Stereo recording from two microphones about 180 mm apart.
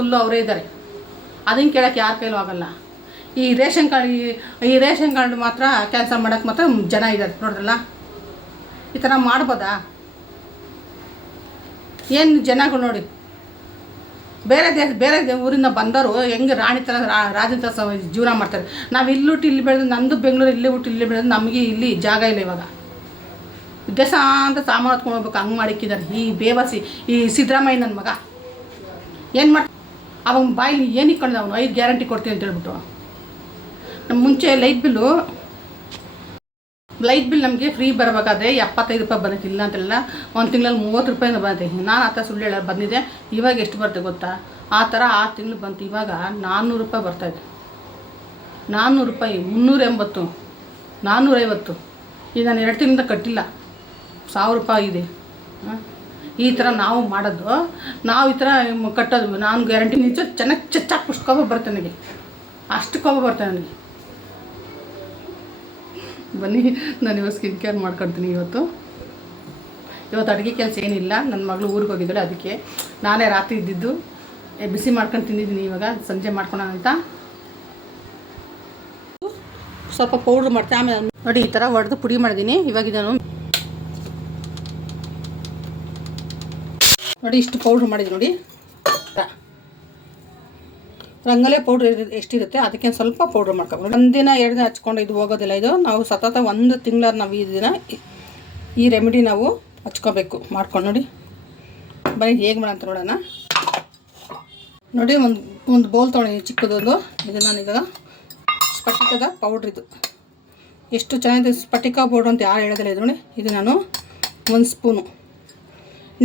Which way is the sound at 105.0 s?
60° left (ahead or behind).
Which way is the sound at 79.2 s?
30° right (ahead or behind).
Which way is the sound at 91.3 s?
40° left (ahead or behind).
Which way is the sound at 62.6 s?
10° right (ahead or behind).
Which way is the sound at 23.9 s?
5° right (ahead or behind).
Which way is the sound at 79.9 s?
35° right (ahead or behind).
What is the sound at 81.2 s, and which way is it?
Speech, 15° right (ahead or behind).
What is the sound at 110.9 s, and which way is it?
Speech, 55° left (ahead or behind).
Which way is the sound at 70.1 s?
5° right (ahead or behind).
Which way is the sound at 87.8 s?
55° left (ahead or behind).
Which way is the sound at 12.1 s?
Centre (ahead or behind).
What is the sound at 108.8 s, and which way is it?
Speech, 55° left (ahead or behind).